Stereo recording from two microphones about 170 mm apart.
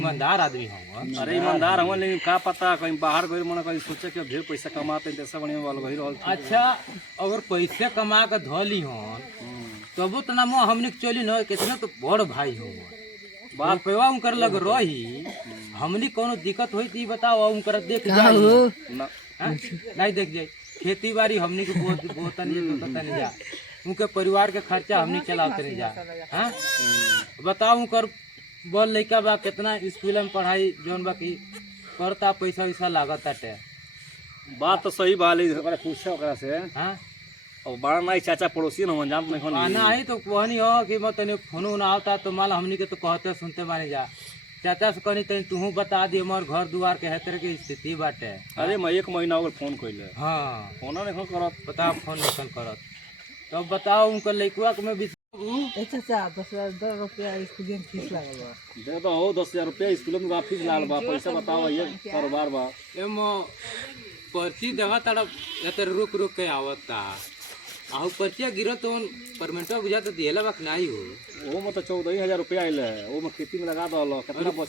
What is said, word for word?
ईमानदार आदमी हम। अरे ईमानदार हम, लेकिन का पता कहीं बाहर गए मन कहीं सोचे कि ढेर पैसा कमाते पैसा बढ़िया वाला वही रहल। अच्छा अगर पैसे कमा के धली हन तबो तो नाम हमने चली न कितना तो बड़ भाई हो बाप पेवा उनकर लग रही हमनी कोनो दिक्कत होई ती बताओ उनकर देख जाई ना नहीं देख जाई खेती बाड़ी हमनी के बहुत बहुत नहीं तो पता नहीं जा उनके परिवार के खर्चा हमनी चलाते नहीं जा। हां बताओ उनकर बल लइका बा कितना स्कूल में पढ़ाई जोन बा की करता पैसा वैसा लागत है। बात तो सही बाली ओकरा पूछे ओकरा से। हां और बड़ा नहीं चाचा पड़ोसी न जान नहीं होनी आना है तो कहनी हो कि मत तने फोन ना आवता तो माल हमनी के तो कहते सुनते माने जा चाचा से कहनी तनी तू बता दे हमर घर दुआर के हेतर के स्थिति बाटे। अरे मैं एक महीना हो फोन कइले। हां फोन नहीं करत पता फोन नहीं करत तब बताओ उनकर लइकवा के में ए चाचा दस हजार रुपया स्कूल में फीस लागल बा दे दो हो दस हजार रुपया स्कूल में वापस लाल बा पैसा बताओ ये कारोबार बा एमो पर्ची देवा तड़ा एतर रुक रुक के आवता आहु पर्चिया गिरो तो परमेंटवा बुझा तो दिएला बक नहीं हो वो मत चौदह हजार रुपया आइले वो में खेती में लगा दल कितना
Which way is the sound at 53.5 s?
20° left (ahead or behind).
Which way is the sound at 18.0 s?
65° left (ahead or behind).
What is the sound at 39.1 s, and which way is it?
Speech, 15° left (ahead or behind).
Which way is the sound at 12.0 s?
15° left (ahead or behind).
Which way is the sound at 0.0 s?
25° left (ahead or behind).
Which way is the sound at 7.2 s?
20° left (ahead or behind).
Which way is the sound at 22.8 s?
25° left (ahead or behind).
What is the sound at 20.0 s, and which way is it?
A man's voice, 15° left (ahead or behind).